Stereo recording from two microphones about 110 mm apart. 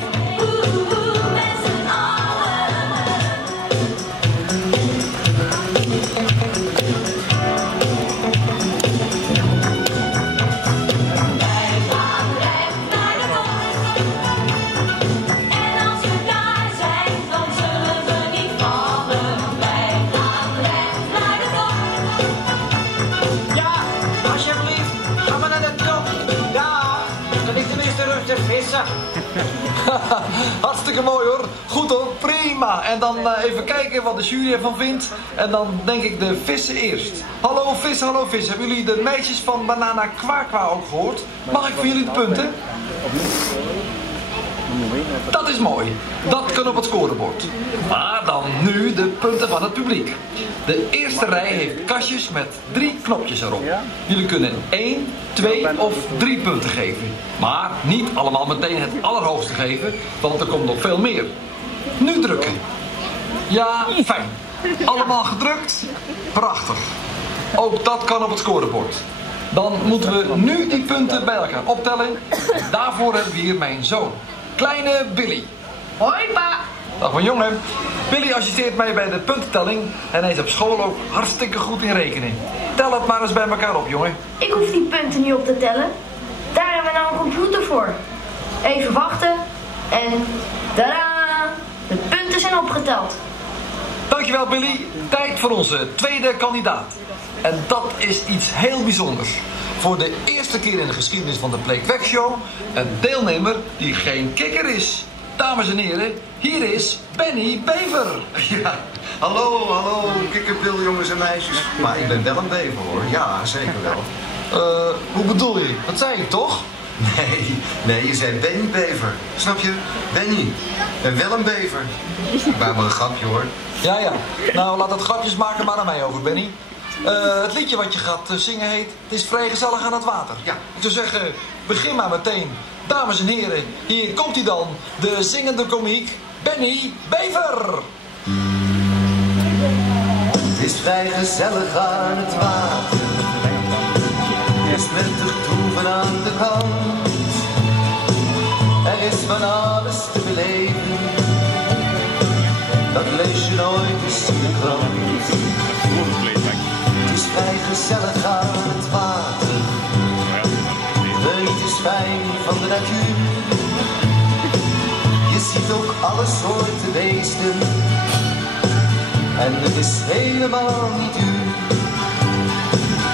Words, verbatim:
Hartstikke mooi hoor. Goed hoor, prima. En dan uh, even kijken wat de jury ervan vindt. En dan denk ik de vissen eerst. Hallo vissen, hallo vissen. Hebben jullie de meisjes van Banana Kwakwa ook gehoord? Mag ik voor jullie de punten? Dat is mooi. Dat kan op het scorebord. Maar dan nu de punten van het publiek. De eerste rij heeft kastjes met drie knopjes erop. Jullie kunnen één, twee of drie punten geven. Maar niet allemaal meteen het allerhoogste geven, want er komt nog veel meer. Nu drukken. Ja, fijn. Allemaal gedrukt? Prachtig. Ook dat kan op het scorebord. Dan moeten we nu die punten bij elkaar optellen. Daarvoor hebben we hier mijn zoon. Kleine Billy. Hoi pa. Dag mijn jongen. Billy assisteert mij bij de puntentelling en hij is op school ook hartstikke goed in rekenen. Tel het maar eens bij elkaar op, jongen. Ik hoef die punten niet op te tellen. Daar hebben we nou een computer voor. Even wachten en tadaa! De punten zijn opgeteld. Dankjewel Billy. Tijd voor onze tweede kandidaat. En dat is iets heel bijzonders. Voor de eerste keer in de geschiedenis van de Play-Quack Show een deelnemer die geen kikker is. Dames en heren, hier is Benny Bever. Ja, hallo, hallo, kikkerbil jongens en meisjes. Maar ik ben wel een bever hoor, ja, zeker wel. Uh, hoe bedoel je? Dat zei je toch? Nee, nee, je zei Benny Bever. Snap je? Benny. En wel een bever. Maar maar een grapje hoor. Ja, ja. Nou, laat dat grapjes maken maar aan mij over, Benny. Uh, het liedje wat je gaat uh, zingen heet Het is vrij gezellig aan het water. Ja. Ik zou zeggen, begin maar meteen. Dames en heren, hier komt hij dan. De zingende komiek Benny Bever. Het is vrij gezellig aan het water. Er is prettig toeven aan de kant. Er is van alles te beleven. Dat lees je nooit eens in de krant. Het is vrij gezellig aan het water. Het is fijn van de natuur. Je ziet ook alle soorten beesten. En het is helemaal niet duur.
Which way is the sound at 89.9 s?
20° left (ahead or behind).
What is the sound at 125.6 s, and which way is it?
A man's voice, 40° left (ahead or behind).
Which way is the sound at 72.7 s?
20° right (ahead or behind).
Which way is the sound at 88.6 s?
15° left (ahead or behind).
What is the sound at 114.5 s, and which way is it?
Speech, 45° left (ahead or behind).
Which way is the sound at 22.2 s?
30° left (ahead or behind).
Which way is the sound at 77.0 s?
10° left (ahead or behind).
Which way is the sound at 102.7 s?
Centre (ahead or behind).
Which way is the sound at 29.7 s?
55° left (ahead or behind).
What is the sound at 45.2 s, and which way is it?
A man's voice, 20° right (ahead or behind).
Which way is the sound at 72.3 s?
35° right (ahead or behind).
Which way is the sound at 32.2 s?
30° left (ahead or behind).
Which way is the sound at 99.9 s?
40° left (ahead or behind).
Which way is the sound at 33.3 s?
15° right (ahead or behind).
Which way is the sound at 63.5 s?
10° right (ahead or behind).